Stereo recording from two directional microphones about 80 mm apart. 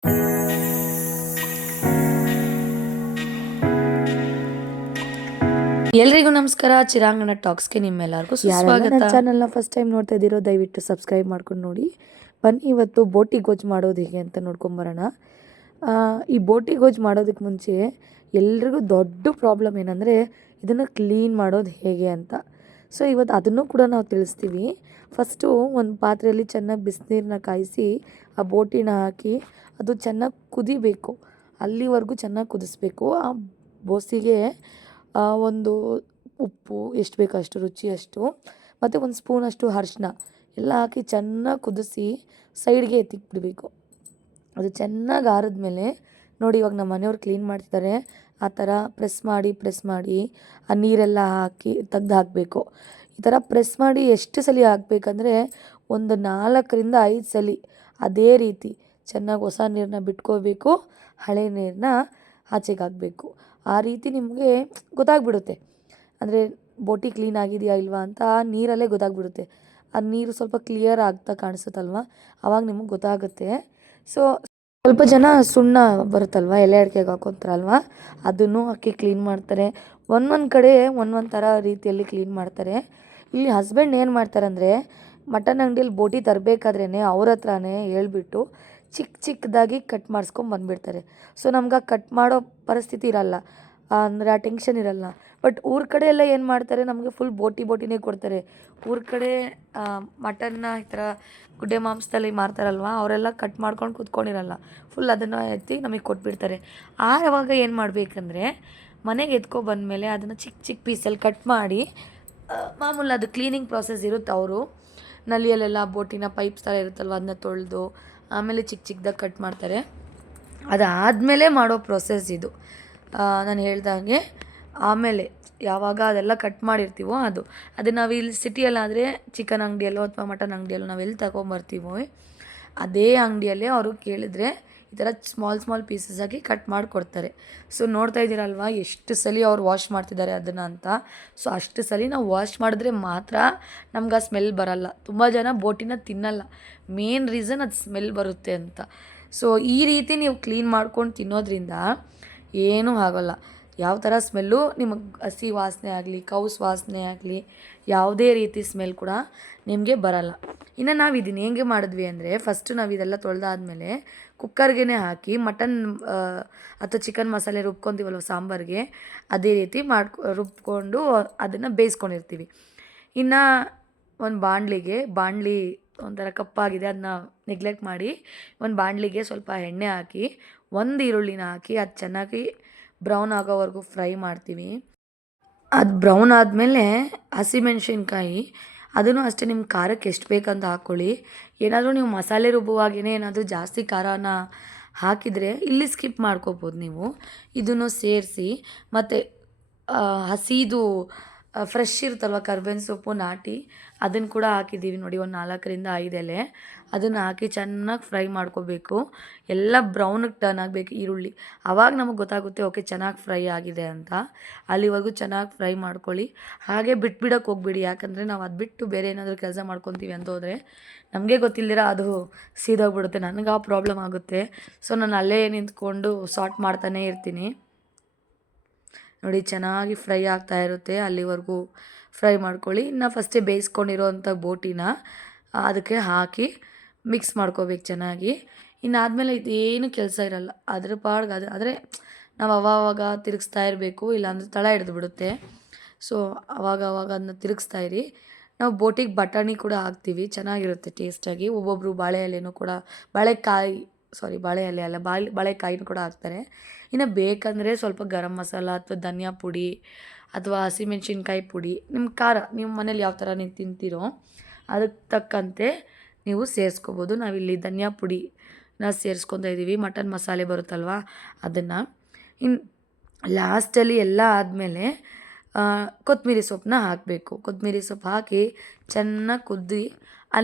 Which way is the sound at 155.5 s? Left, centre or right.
Right.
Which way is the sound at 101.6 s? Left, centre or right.
Centre.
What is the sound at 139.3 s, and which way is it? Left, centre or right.
Speech, right.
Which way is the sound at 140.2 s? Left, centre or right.
Right.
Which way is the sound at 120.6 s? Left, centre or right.
Right.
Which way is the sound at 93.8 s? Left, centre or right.
Right.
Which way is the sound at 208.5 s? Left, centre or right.
Right.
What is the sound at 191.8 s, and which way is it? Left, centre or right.
A woman's voice, centre.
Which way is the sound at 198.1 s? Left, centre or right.
Right.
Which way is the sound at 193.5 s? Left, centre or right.
Right.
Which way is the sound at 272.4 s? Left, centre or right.
Right.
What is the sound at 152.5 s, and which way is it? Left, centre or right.
Speech, right.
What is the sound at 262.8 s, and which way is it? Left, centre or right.
A woman's voice, right.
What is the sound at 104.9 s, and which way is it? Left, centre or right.
A woman's voice, right.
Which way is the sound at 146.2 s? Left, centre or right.
Centre.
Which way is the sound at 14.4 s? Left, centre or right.
Right.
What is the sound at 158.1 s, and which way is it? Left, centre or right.
A woman's voice, centre.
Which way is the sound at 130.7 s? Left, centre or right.
Right.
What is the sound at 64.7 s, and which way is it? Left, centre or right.
A woman's voice, right.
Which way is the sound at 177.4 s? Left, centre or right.
Right.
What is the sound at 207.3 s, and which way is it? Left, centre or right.
A woman's voice, centre.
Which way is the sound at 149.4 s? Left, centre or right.
Right.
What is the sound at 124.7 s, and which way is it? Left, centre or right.
A woman's voice, right.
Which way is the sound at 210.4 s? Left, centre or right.
Right.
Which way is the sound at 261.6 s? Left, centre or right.
Right.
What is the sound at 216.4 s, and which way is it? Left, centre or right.
A woman's voice, right.